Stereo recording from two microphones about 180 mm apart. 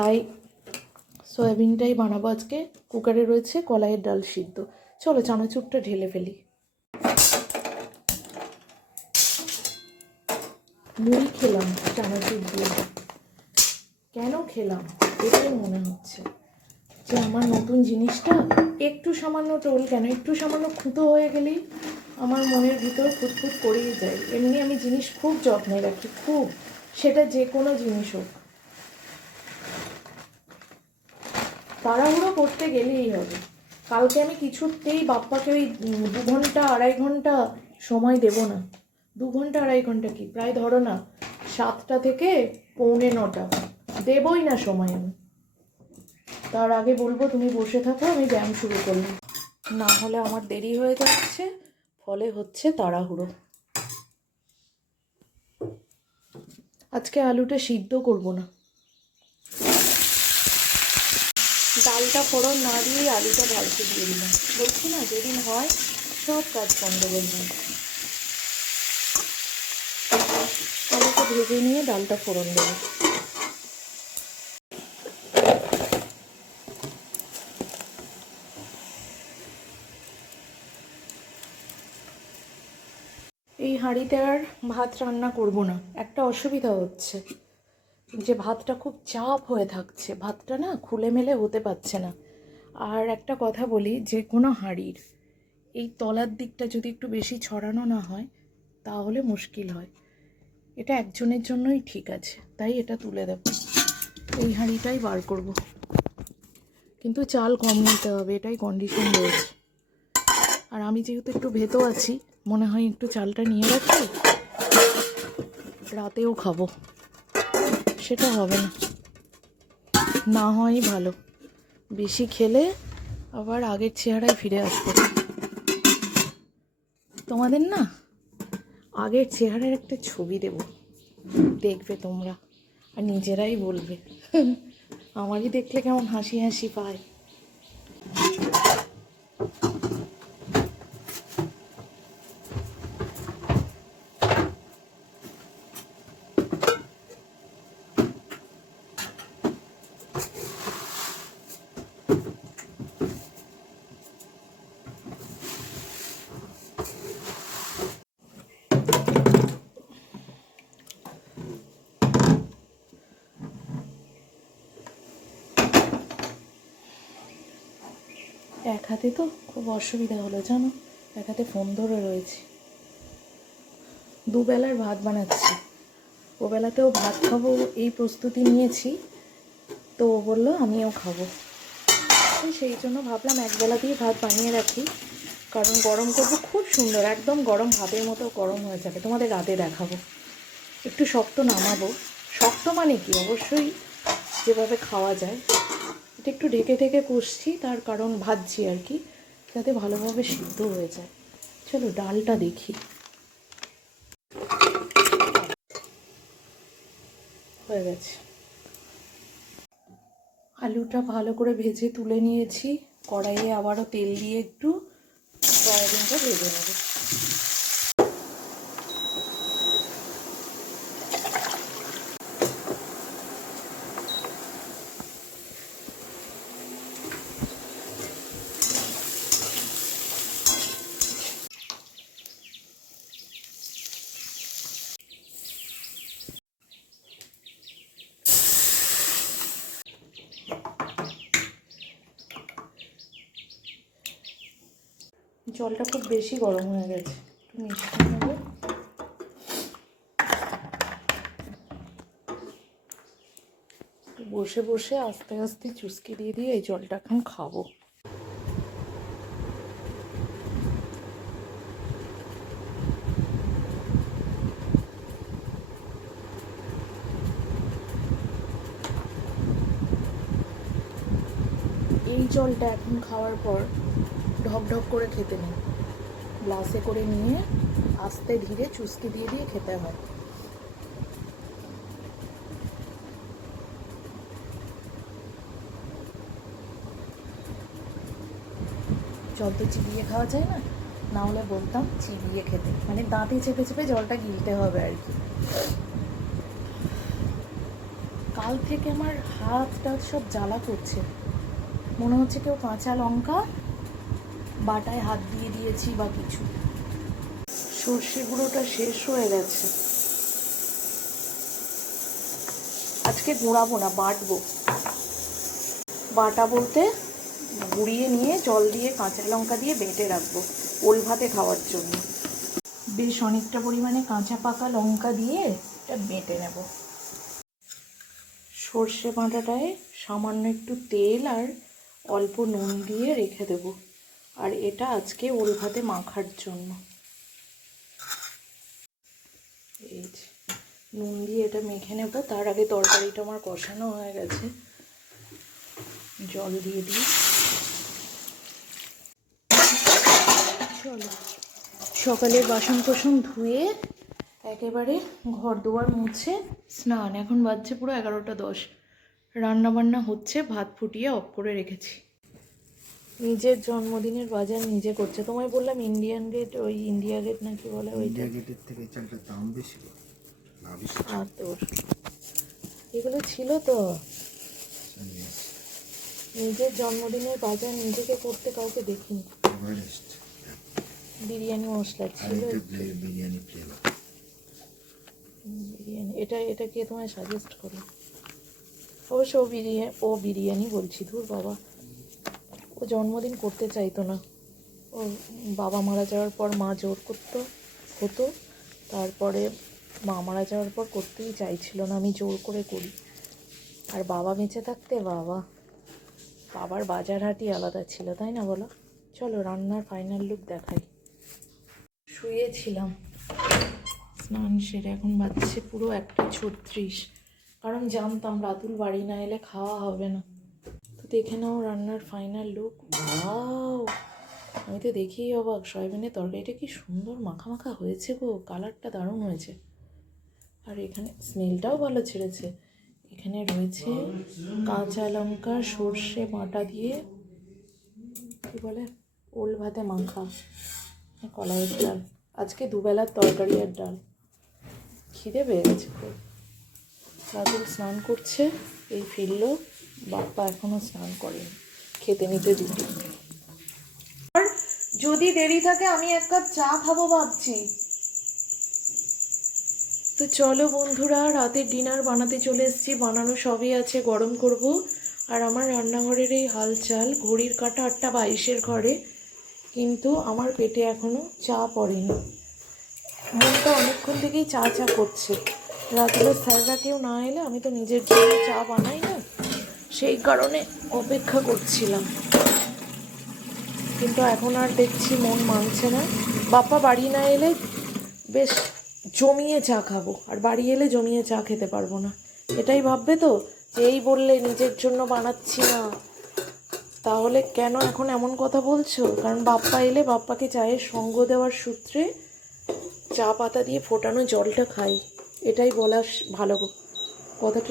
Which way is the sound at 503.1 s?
10° left (ahead or behind).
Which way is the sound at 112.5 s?
5° right (ahead or behind).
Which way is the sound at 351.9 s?
10° left (ahead or behind).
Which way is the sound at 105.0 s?
10° left (ahead or behind).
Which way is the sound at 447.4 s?
Centre (ahead or behind).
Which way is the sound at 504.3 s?
30° left (ahead or behind).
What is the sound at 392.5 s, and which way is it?
Speech, centre (ahead or behind).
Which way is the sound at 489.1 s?
15° left (ahead or behind).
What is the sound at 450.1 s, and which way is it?
Speech, 15° right (ahead or behind).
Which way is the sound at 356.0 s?
Centre (ahead or behind).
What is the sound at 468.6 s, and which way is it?
Speech, 10° left (ahead or behind).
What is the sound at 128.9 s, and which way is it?
Speech, 5° left (ahead or behind).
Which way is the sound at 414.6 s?
Centre (ahead or behind).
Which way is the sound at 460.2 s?
Centre (ahead or behind).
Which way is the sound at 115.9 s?
10° left (ahead or behind).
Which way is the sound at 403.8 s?
Centre (ahead or behind).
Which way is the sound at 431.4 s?
10° left (ahead or behind).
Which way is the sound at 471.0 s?
5° left (ahead or behind).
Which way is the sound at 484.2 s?
5° left (ahead or behind).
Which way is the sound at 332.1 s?
10° left (ahead or behind).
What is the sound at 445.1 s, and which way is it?
A child's voice, centre (ahead or behind).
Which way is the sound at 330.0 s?
5° left (ahead or behind).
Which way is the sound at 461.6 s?
Centre (ahead or behind).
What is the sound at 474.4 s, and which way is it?
Speech, 5° left (ahead or behind).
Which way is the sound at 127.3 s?
5° left (ahead or behind).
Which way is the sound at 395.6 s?
Centre (ahead or behind).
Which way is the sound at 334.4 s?
Centre (ahead or behind).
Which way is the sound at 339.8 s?
15° right (ahead or behind).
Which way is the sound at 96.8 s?
5° left (ahead or behind).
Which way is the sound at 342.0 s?
Centre (ahead or behind).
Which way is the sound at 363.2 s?
10° left (ahead or behind).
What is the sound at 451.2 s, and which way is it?
Speech, 10° left (ahead or behind).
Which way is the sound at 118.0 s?
Centre (ahead or behind).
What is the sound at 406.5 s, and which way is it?
Speech, 15° right (ahead or behind).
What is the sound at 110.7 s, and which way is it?
Speech, centre (ahead or behind).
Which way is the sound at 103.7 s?
10° left (ahead or behind).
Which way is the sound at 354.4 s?
25° right (ahead or behind).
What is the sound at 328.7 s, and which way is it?
Speech, 10° left (ahead or behind).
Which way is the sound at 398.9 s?
Centre (ahead or behind).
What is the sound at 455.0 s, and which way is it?
A child's voice, 10° left (ahead or behind).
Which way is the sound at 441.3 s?
Centre (ahead or behind).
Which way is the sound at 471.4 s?
15° right (ahead or behind).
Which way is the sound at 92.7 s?
5° left (ahead or behind).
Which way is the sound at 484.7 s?
Centre (ahead or behind).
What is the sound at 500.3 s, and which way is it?
Speech, 10° left (ahead or behind).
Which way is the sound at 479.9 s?
Centre (ahead or behind).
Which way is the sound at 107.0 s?
25° left (ahead or behind).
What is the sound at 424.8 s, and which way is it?
Speech, centre (ahead or behind).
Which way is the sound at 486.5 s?
5° left (ahead or behind).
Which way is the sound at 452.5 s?
Centre (ahead or behind).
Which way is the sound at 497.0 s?
5° left (ahead or behind).